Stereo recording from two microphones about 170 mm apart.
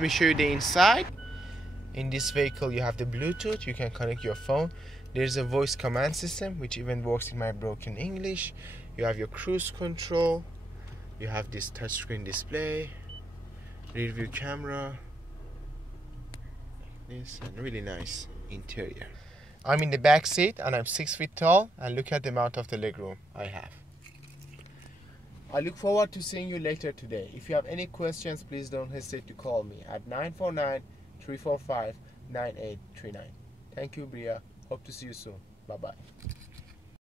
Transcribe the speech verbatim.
Let me show you the inside. In this vehicle you have the Bluetooth, you can connect your phone. There's a voice command system which even works in my broken English. You have your cruise control, you have this touchscreen display, rear view camera, like this, and really nice interior. I'm in the back seat and I'm six feet tall, and look at the amount of the legroom I have. I look forward to seeing you later today. If you have any questions, please don't hesitate to call me at nine four nine, three four five, nine eight three nine. Thank you, Bria. Hope to see you soon. Bye-bye.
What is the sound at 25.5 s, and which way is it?
Speech, 15° left (ahead or behind).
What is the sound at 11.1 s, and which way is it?
Speech, 10° right (ahead or behind).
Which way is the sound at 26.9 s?
50° left (ahead or behind).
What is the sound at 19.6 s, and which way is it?
Speech, 5° right (ahead or behind).